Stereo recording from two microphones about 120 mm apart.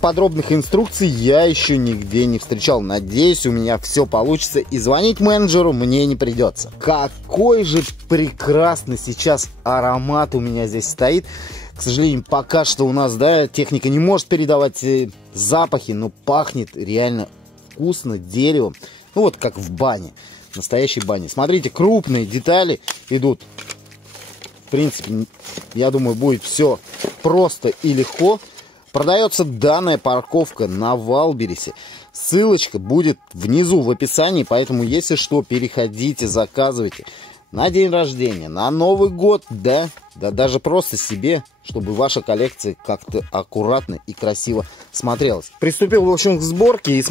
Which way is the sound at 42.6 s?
70° left (ahead or behind).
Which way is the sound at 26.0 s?
35° left (ahead or behind).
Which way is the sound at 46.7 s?
20° left (ahead or behind).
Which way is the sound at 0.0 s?
40° left (ahead or behind).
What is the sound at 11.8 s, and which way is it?
Speech, 40° left (ahead or behind).